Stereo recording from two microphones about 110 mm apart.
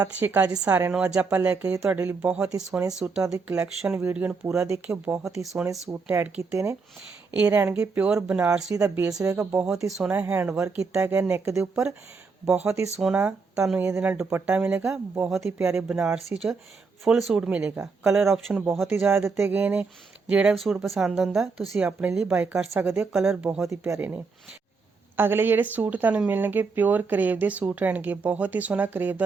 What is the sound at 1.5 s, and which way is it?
Speech, 30° right (ahead or behind).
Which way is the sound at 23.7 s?
30° right (ahead or behind).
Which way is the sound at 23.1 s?
5° right (ahead or behind).